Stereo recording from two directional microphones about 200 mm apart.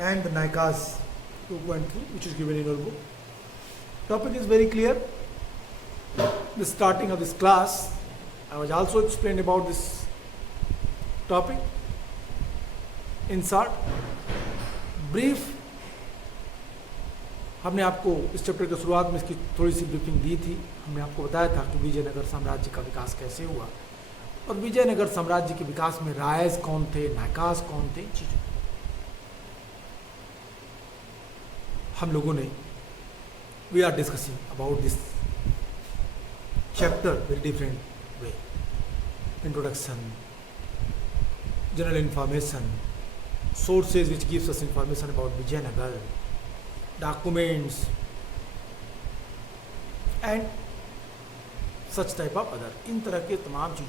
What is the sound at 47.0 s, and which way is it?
Speech, centre (ahead or behind).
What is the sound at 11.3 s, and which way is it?
A man's voice, centre (ahead or behind).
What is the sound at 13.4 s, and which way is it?
A man's voice, centre (ahead or behind).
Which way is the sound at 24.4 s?
Centre (ahead or behind).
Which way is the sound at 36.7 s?
5° left (ahead or behind).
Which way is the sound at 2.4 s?
Centre (ahead or behind).